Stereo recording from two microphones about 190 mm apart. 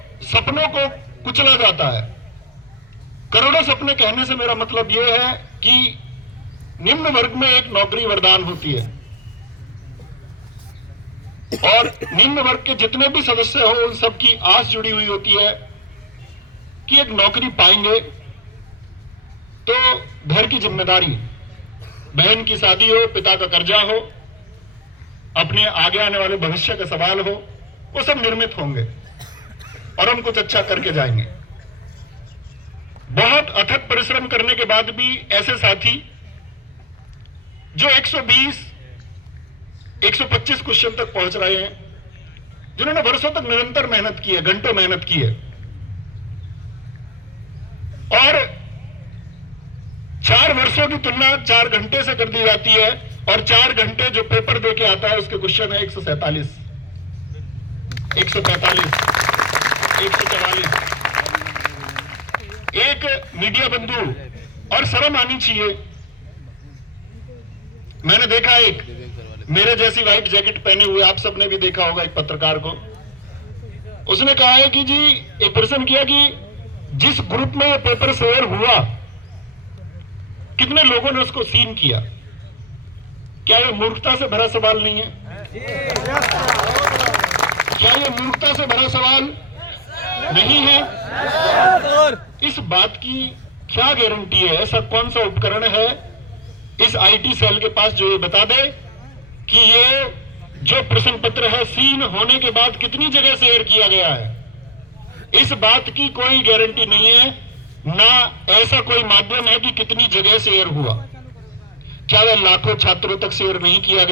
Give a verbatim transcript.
सपनों को कुचला जाता है। करोड़ों सपने कहने से मेरा मतलब यह है कि निम्न वर्ग में एक नौकरी वरदान होती है और निम्न वर्ग के जितने भी सदस्य हो उन सब की आस जुड़ी हुई होती है कि एक नौकरी पाएंगे तो घर की जिम्मेदारी, बहन की शादी हो, पिता का कर्जा हो, अपने आगे आने वाले भविष्य का सवाल हो, वो सब निर्मित होंगे और हम कुछ अच्छा करके जाएंगे। बहुत अथक परिश्रम करने के बाद भी ऐसे साथी जो एक सौ बीस एक सौ पच्चीस क्वेश्चन तक पहुंच रहे हैं, जिन्होंने वर्षों तक निरंतर मेहनत की है, घंटों मेहनत की है और चार वर्षों की तुलना चार घंटे से कर दी जाती है और चार घंटे जो पेपर देके आता है उसके क्वेश्चन है एक सौ सैंतालीस, एक सौ पैंतालीस, एक सौ चवालीस। एक मीडिया बंधु, और शर्म आनी चाहिए, मैंने देखा एक मेरे जैसी व्हाइट जैकेट पहने हुए, आप सबने भी देखा होगा एक पत्रकार को, उसने कहा है कि जी एक प्रश्न किया कि जिस ग्रुप में ये पेपर शेयर हुआ कितने लोगों ने उसको सीन किया। क्या ये मूर्खता से भरा सवाल नहीं है? क्या ये मूर्खता से भरा सवाल नहीं है? इस बात की क्या गारंटी है? ऐसा कौन सा उपकरण है इस आईटी सेल के पास जो ये बता दे कि ये जो प्रश्न पत्र है सीन होने के बाद कितनी जगह शेयर किया गया है? इस बात की कोई गारंटी नहीं है, ना ऐसा कोई माध्यम है कि कितनी जगह शेयर हुआ। क्या वह लाखों छात्रों तक शेयर नहीं किया गया?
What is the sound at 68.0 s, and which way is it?
A man's voice, 15° left (ahead or behind).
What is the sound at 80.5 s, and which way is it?
A man's voice, 10° left (ahead or behind).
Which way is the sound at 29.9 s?
15° left (ahead or behind).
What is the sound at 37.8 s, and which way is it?
A man's voice, 15° left (ahead or behind).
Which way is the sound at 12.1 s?
15° left (ahead or behind).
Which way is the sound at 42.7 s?
15° left (ahead or behind).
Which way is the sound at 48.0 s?
15° left (ahead or behind).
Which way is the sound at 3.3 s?
15° left (ahead or behind).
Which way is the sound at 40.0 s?
15° left (ahead or behind).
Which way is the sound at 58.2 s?
15° left (ahead or behind).